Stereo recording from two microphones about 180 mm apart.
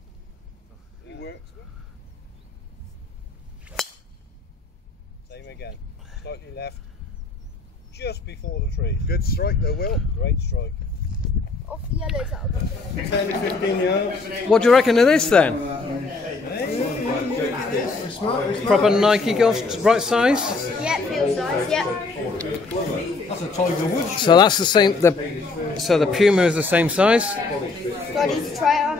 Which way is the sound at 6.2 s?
70° left (ahead or behind).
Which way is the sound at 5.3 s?
70° left (ahead or behind).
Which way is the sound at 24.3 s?
25° left (ahead or behind).